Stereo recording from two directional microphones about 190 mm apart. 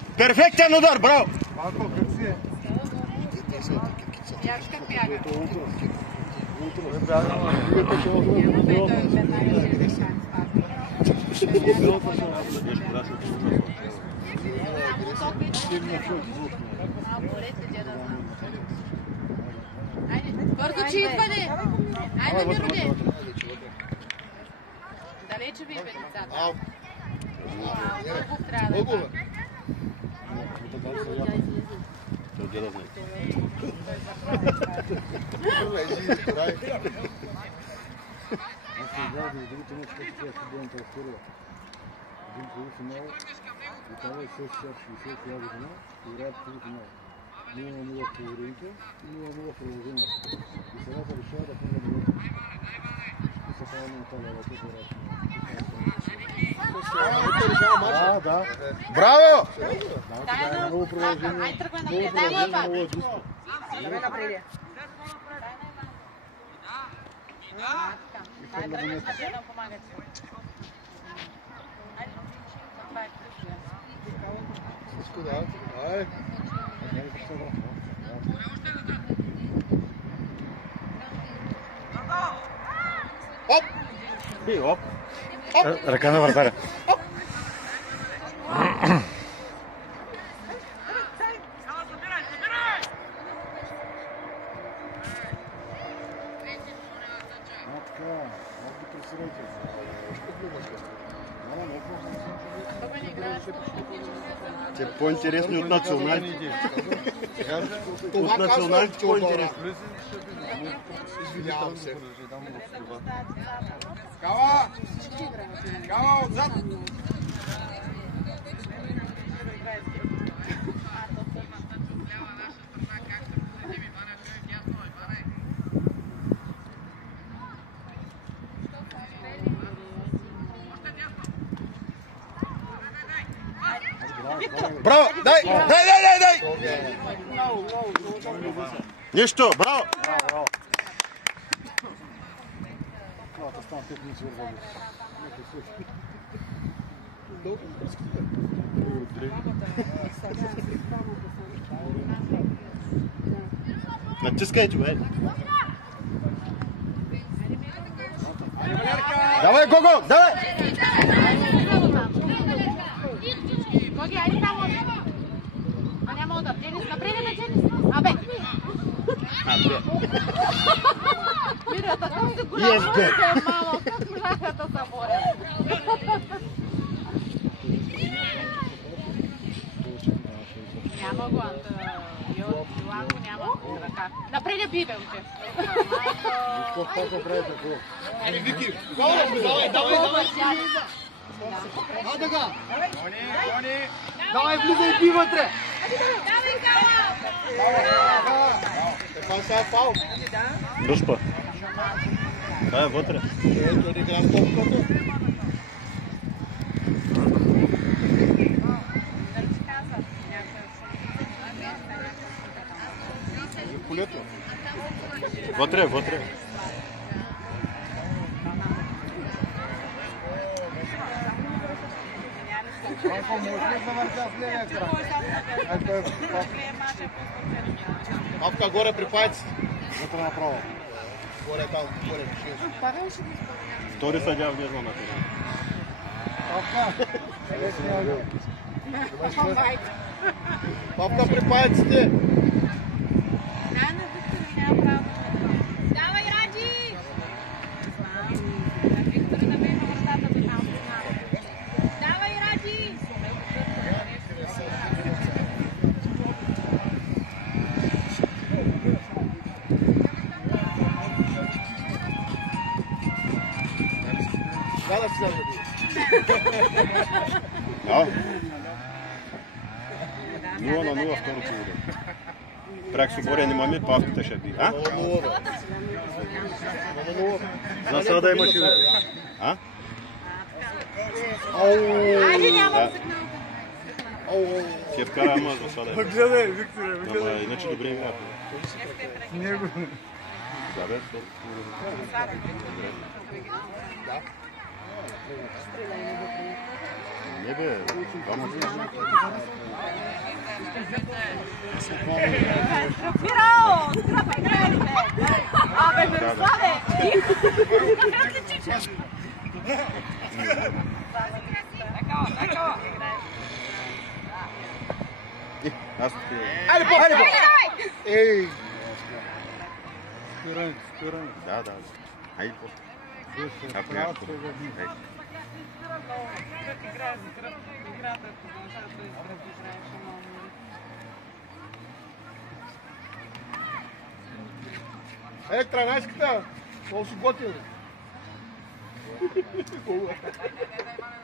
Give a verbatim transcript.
Перфектен удар, браво! Малко, как си е? Ярка пяга. Бързо, че идване! Айде, Мироне! Далече ви е бедницата. Бъргов трябва да бъде. Браво! Ай, тръгвай напред, дай лъпа! Тръгвай напред! Ай, тръгвай напред да помагат. Това е ключ. Всичко да, ай! Оп! И оп! Ръка на вратаря. Те по-интересни от националните. От националните по-интересни. Извинявам се. Кава! Кава отзад! Браво! Дай! Дай, дай, дай, дай! Нищо! Браво! Натискайте, бе! Давай, Гого! Давай! Гоги, айде там удар. А няма удар. Денис, напред бе, Денис. Абе! Мира, така си голяма да е мало. Как можаха да се борят? Няма го, io Иванко няма ръка. Напред я бибе, уче. Какво прави тако? Ами, Вики, давай, давай, давай. А, така. Давай, влизай би вътре. Давай, това сега е фал. Дъшпа. Това е вътре. Ето, не играем топката. Вътре, вътре. Малко може ли да въртя в левия край? Малко горе при пайците. Вътре направо. Горе там, горе. Втори съдя влезна на това. Папка! Папка при пайците! Давай, Раджи! Виктор да бе на вратата до там. Давай, Раджи! Да, да си да. Нула на нула второ полуден. Пряк с оборя нямаме, павката ще би. А? За sada имаш и... А? Ще вкара, ама за sada имаш. Гледай, Викторе, гледай. Ама иначе добре игра. Него. Да, бе, то... Не бе, двама си. Шофирao! Трапа, играете! Абе, Мирославе! Как ли чича? Такова, такова! Аз ти... Айде по, айде по! Ей! Спиране, спиране. Да, да. Айде по. Ако някакво. Айде. Играта продължава да изградиш, Е, тринайсетката! Много си готин.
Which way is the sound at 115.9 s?
60° left (ahead or behind).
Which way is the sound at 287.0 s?
35° left (ahead or behind).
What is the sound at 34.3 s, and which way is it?
Speech, 45° left (ahead or behind).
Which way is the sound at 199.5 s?
40° left (ahead or behind).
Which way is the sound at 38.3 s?
55° left (ahead or behind).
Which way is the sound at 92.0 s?
Centre (ahead or behind).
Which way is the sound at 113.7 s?
60° left (ahead or behind).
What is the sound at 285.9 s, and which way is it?
A man's voice, 15° right (ahead or behind).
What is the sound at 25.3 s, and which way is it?
Speech, 55° left (ahead or behind).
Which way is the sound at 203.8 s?
40° left (ahead or behind).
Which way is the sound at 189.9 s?
30° left (ahead or behind).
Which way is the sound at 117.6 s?
60° left (ahead or behind).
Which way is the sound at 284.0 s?
50° left (ahead or behind).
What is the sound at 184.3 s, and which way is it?
Speech, centre (ahead or behind).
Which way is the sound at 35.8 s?
55° left (ahead or behind).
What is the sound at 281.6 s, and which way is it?
Speech, 60° left (ahead or behind).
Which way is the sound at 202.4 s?
40° left (ahead or behind).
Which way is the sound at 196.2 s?
45° left (ahead or behind).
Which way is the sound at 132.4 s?
15° right (ahead or behind).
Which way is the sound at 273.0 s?
40° left (ahead or behind).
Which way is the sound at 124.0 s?
25° left (ahead or behind).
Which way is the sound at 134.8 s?
60° left (ahead or behind).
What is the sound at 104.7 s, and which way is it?
Speech, 50° left (ahead or behind).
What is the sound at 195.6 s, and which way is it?
Speech, 55° left (ahead or behind).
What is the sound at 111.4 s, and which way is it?
Speech, 50° left (ahead or behind).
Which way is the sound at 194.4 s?
10° right (ahead or behind).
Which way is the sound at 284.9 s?
40° left (ahead or behind).